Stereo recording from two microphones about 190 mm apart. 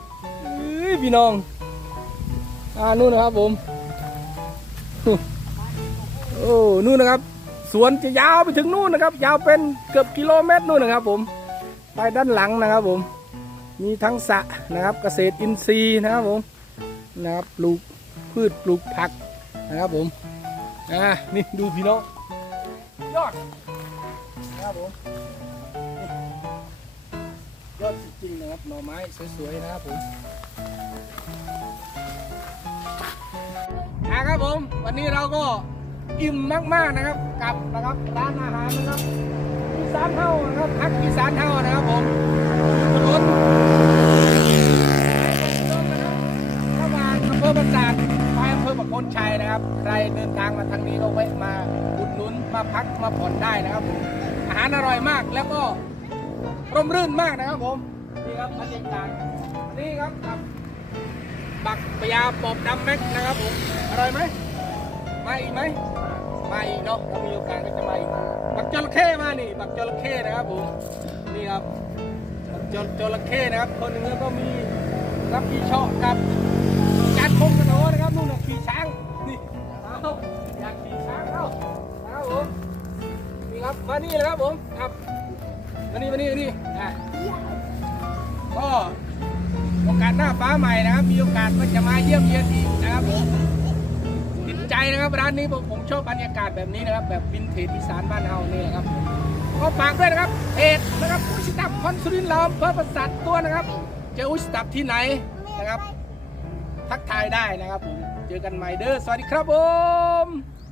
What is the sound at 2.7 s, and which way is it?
Speech, 25° right (ahead or behind).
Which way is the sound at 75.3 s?
5° right (ahead or behind).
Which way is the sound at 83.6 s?
Centre (ahead or behind).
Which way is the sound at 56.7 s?
10° right (ahead or behind).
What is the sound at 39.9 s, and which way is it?
Speech, 5° right (ahead or behind).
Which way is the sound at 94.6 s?
Centre (ahead or behind).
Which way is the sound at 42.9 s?
10° right (ahead or behind).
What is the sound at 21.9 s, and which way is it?
Speech, 35° left (ahead or behind).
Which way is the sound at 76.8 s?
10° left (ahead or behind).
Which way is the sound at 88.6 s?
Centre (ahead or behind).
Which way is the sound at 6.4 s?
15° right (ahead or behind).